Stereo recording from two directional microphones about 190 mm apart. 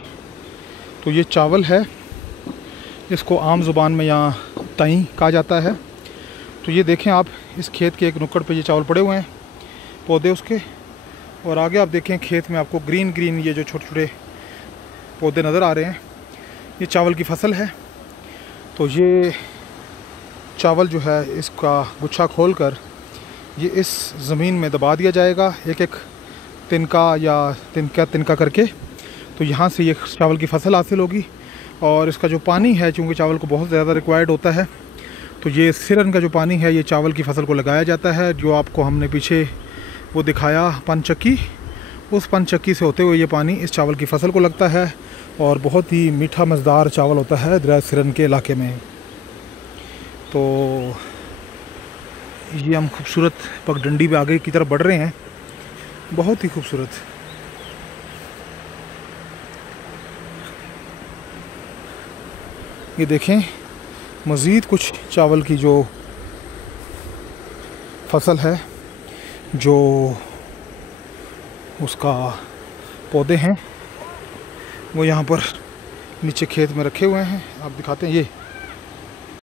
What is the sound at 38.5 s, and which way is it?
Speech, 30° left (ahead or behind).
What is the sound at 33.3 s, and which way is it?
Speech, 25° left (ahead or behind).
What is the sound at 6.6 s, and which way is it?
Speech, 5° right (ahead or behind).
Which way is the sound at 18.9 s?
5° left (ahead or behind).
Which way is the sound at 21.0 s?
25° left (ahead or behind).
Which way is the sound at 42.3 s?
Centre (ahead or behind).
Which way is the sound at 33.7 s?
10° left (ahead or behind).